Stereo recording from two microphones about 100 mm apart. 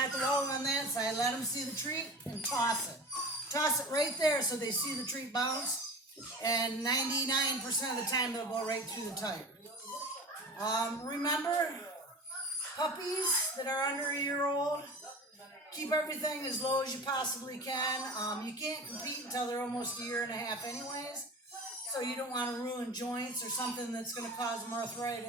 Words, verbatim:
At the wall on that side, let them see the treat and toss it. Toss it right there so they see the treat bounce. And ninety-nine percent of the time they'll go right through the tire. Um, remember, puppies that are under a year old, keep everything as low as you possibly can. Um, you can't compete until they're almost a year and a half anyways. So you don't want to ruin joints or something that's going to cause them arthritis.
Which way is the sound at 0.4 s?
40° left (ahead or behind).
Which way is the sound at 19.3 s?
35° left (ahead or behind).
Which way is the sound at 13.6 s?
40° left (ahead or behind).